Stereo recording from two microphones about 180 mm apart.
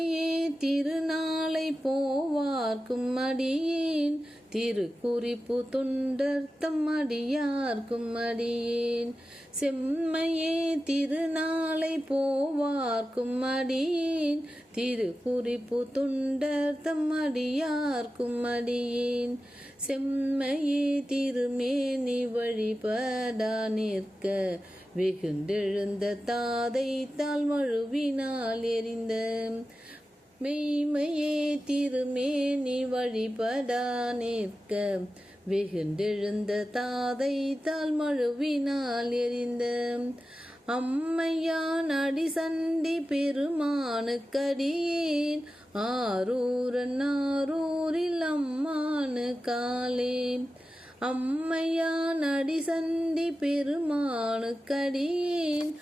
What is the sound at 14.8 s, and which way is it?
Speech, 5° right (ahead or behind).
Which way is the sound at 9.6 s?
5° right (ahead or behind).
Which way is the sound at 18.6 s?
5° right (ahead or behind).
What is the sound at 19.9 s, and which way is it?
Music, 10° right (ahead or behind).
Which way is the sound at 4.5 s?
5° right (ahead or behind).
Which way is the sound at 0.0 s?
5° right (ahead or behind).